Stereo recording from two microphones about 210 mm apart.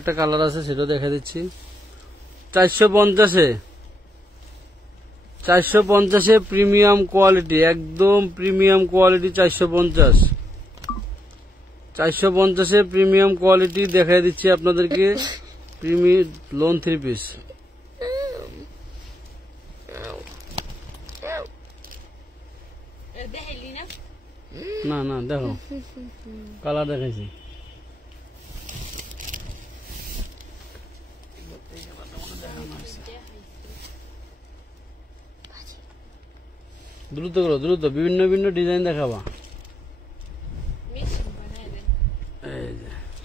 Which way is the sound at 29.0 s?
40° right (ahead or behind).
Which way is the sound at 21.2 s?
10° right (ahead or behind).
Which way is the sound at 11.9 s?
10° right (ahead or behind).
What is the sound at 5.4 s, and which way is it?
A man's voice, 10° right (ahead or behind).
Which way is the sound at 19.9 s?
10° right (ahead or behind).